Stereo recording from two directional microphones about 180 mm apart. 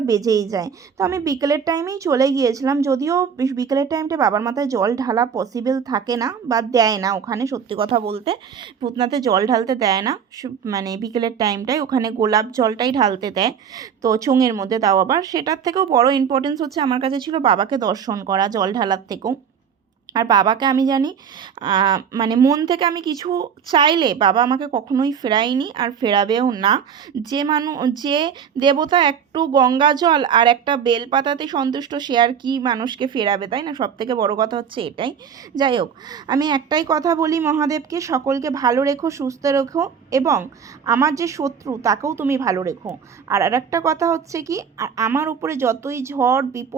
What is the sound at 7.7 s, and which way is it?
A woman's voice, 30° right (ahead or behind).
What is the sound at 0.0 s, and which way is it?
A woman's voice, 20° right (ahead or behind).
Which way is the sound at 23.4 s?
25° right (ahead or behind).